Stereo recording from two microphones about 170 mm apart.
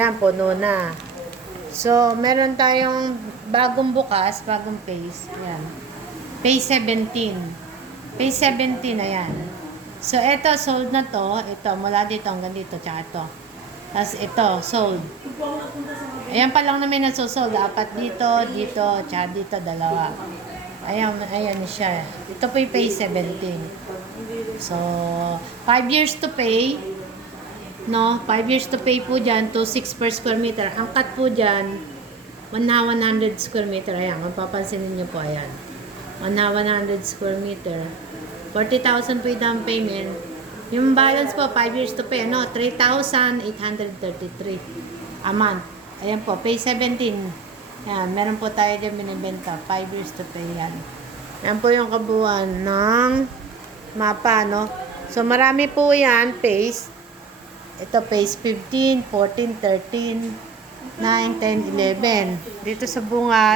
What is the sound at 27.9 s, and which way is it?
A woman's voice, 35° right (ahead or behind).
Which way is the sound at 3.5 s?
35° right (ahead or behind).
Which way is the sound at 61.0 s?
25° right (ahead or behind).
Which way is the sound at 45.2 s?
30° right (ahead or behind).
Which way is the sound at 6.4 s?
40° right (ahead or behind).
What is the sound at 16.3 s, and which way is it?
A woman's voice, 40° right (ahead or behind).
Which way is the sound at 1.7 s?
15° right (ahead or behind).